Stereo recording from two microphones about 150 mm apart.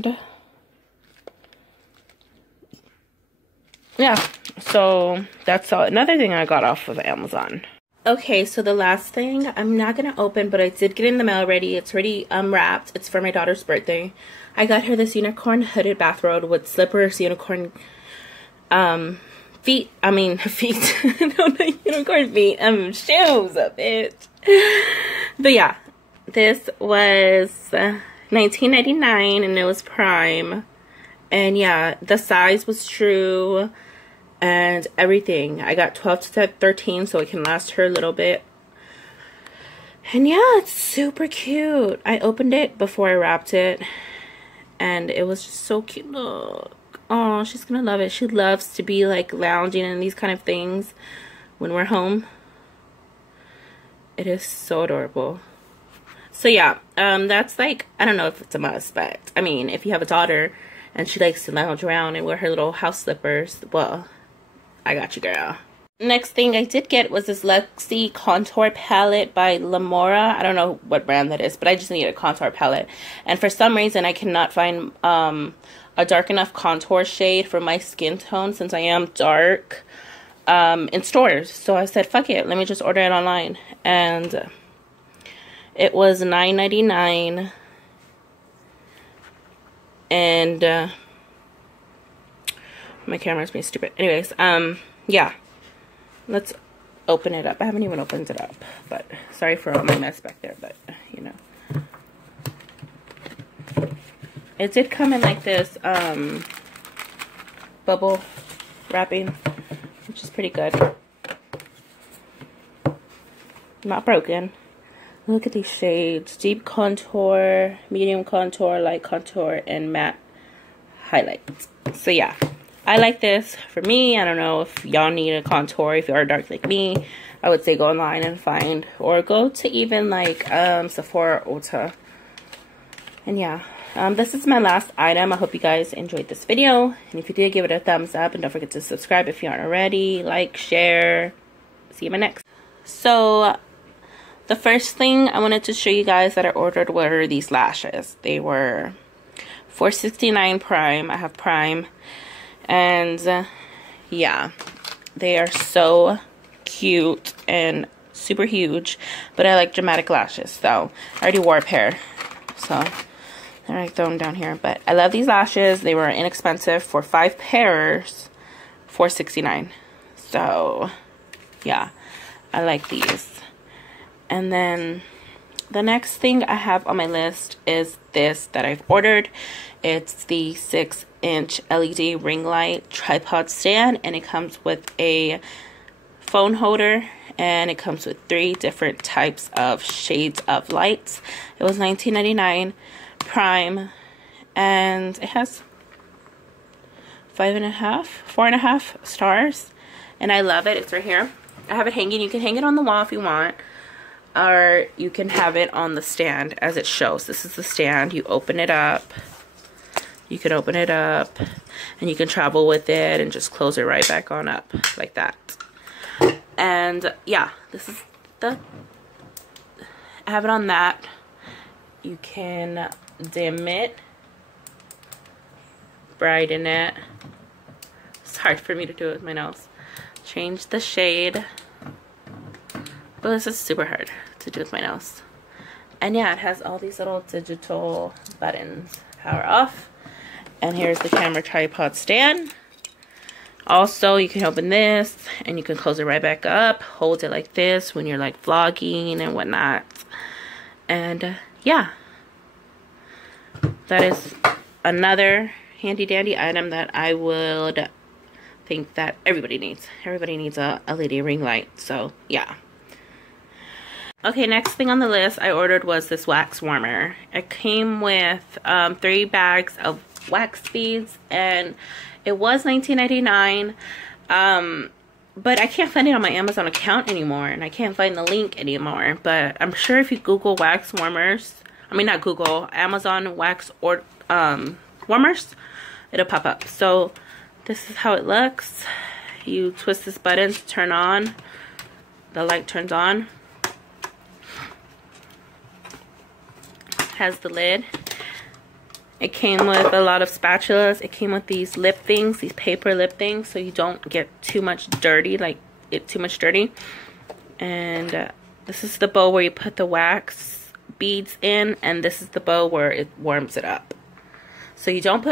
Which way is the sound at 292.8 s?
Centre (ahead or behind).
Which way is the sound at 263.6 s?
10° left (ahead or behind).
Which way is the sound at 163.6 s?
Centre (ahead or behind).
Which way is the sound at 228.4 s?
5° right (ahead or behind).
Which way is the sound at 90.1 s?
5° right (ahead or behind).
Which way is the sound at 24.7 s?
5° right (ahead or behind).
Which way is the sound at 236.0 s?
5° right (ahead or behind).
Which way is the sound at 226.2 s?
10° right (ahead or behind).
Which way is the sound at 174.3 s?
10° left (ahead or behind).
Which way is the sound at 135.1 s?
15° left (ahead or behind).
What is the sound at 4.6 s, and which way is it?
Speech, 15° left (ahead or behind).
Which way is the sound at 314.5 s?
20° left (ahead or behind).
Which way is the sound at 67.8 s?
Centre (ahead or behind).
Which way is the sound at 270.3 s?
5° right (ahead or behind).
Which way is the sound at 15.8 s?
40° left (ahead or behind).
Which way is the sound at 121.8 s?
Centre (ahead or behind).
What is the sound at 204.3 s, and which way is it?
Speech, 25° right (ahead or behind).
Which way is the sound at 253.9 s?
Centre (ahead or behind).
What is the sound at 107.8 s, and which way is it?
Speech, 20° left (ahead or behind).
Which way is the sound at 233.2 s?
Centre (ahead or behind).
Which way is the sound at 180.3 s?
5° left (ahead or behind).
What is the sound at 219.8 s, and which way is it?
Speech, 5° right (ahead or behind).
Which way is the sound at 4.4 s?
25° left (ahead or behind).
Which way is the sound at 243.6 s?
Centre (ahead or behind).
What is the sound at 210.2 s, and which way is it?
Speech, 5° right (ahead or behind).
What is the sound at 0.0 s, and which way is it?
Speech, 40° left (ahead or behind).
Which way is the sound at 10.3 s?
5° right (ahead or behind).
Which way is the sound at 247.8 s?
Centre (ahead or behind).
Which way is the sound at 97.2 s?
20° left (ahead or behind).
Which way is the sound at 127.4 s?
20° left (ahead or behind).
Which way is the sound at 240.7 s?
Centre (ahead or behind).